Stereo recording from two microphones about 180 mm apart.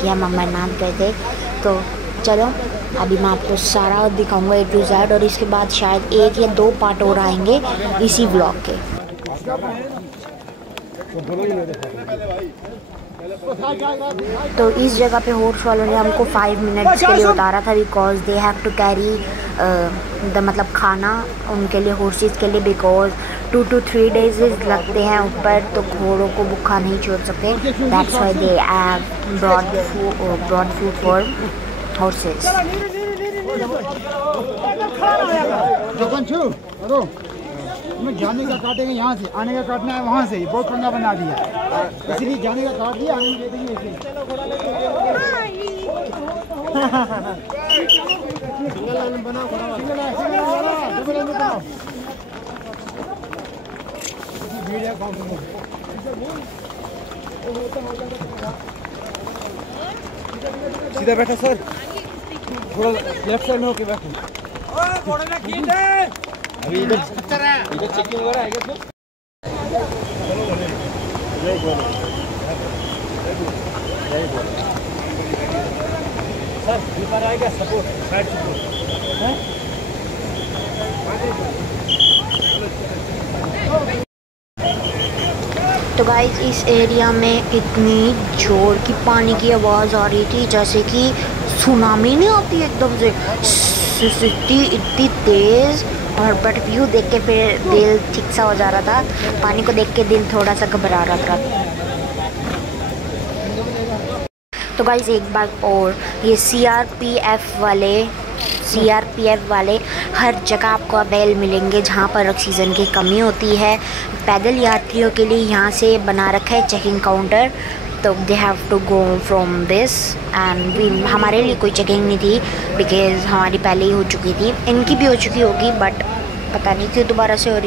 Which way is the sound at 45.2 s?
15° left (ahead or behind).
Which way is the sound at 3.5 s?
50° right (ahead or behind).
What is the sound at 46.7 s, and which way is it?
Speech, 25° right (ahead or behind).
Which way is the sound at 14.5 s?
15° right (ahead or behind).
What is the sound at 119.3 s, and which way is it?
Speech, 20° right (ahead or behind).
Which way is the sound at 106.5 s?
10° right (ahead or behind).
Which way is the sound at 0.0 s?
10° right (ahead or behind).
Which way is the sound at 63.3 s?
25° left (ahead or behind).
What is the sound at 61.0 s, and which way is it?
Speech, 50° left (ahead or behind).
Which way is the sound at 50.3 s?
30° left (ahead or behind).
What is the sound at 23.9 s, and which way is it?
A woman's voice, 10° right (ahead or behind).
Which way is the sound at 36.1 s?
30° right (ahead or behind).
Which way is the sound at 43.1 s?
20° right (ahead or behind).